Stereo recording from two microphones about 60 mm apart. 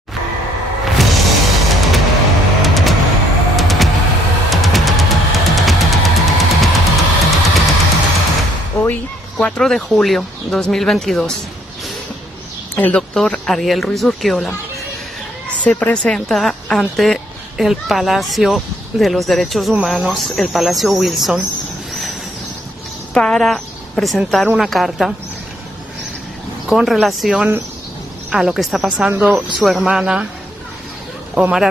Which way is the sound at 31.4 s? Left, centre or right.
Centre.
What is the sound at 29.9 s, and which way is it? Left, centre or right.
A woman's voice, centre.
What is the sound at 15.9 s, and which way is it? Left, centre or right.
A woman's voice, centre.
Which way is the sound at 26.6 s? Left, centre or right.
Centre.